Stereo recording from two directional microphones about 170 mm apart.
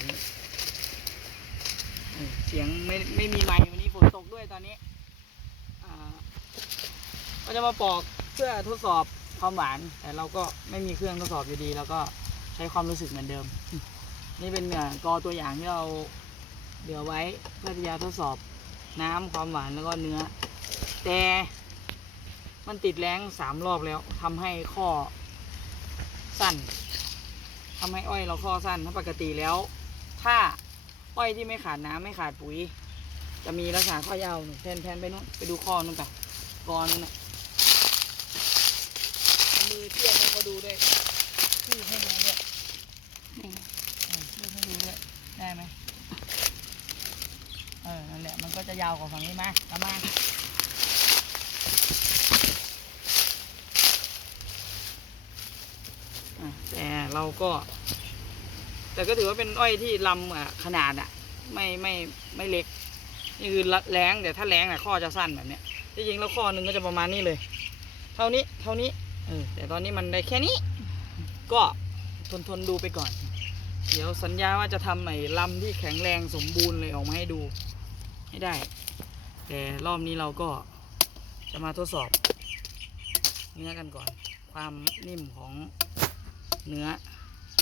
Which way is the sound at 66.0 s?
10° right (ahead or behind).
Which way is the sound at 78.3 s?
5° right (ahead or behind).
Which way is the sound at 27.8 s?
10° right (ahead or behind).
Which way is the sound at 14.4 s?
5° left (ahead or behind).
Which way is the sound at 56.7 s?
5° right (ahead or behind).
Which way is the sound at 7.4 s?
Centre (ahead or behind).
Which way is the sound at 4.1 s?
5° right (ahead or behind).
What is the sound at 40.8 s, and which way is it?
Crumpling, 30° left (ahead or behind).